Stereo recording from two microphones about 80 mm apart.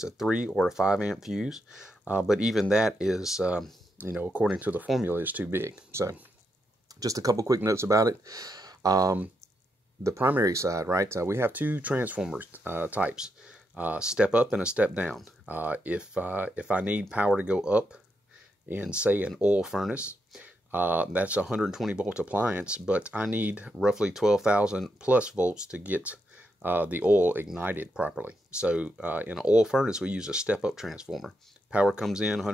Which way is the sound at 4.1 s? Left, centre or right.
Right.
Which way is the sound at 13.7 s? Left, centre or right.
Right.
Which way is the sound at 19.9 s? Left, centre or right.
Centre.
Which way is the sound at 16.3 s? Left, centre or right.
Centre.